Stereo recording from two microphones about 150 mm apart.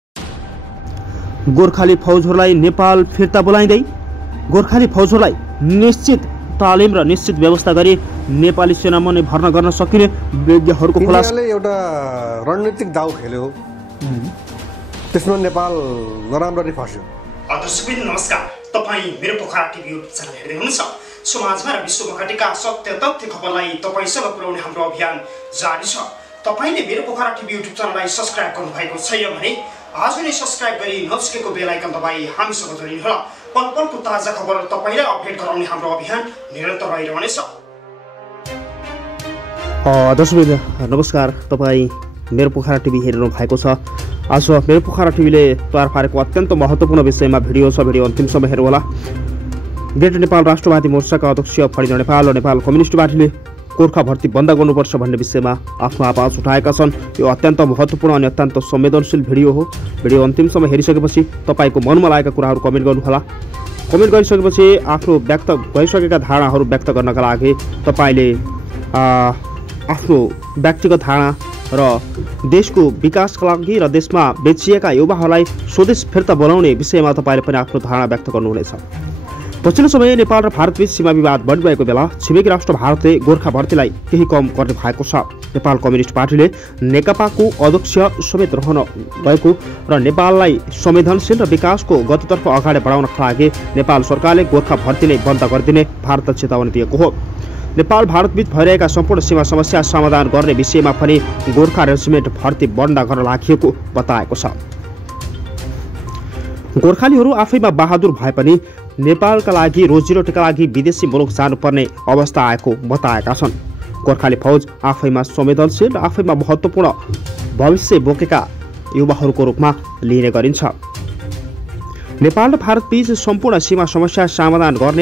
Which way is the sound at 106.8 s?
10° right (ahead or behind).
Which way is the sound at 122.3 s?
10° right (ahead or behind).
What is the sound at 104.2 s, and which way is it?
Speech, 10° right (ahead or behind).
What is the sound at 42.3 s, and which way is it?
Speech, 15° right (ahead or behind).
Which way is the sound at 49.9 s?
15° right (ahead or behind).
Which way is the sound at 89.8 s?
10° right (ahead or behind).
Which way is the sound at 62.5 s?
10° right (ahead or behind).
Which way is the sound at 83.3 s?
10° right (ahead or behind).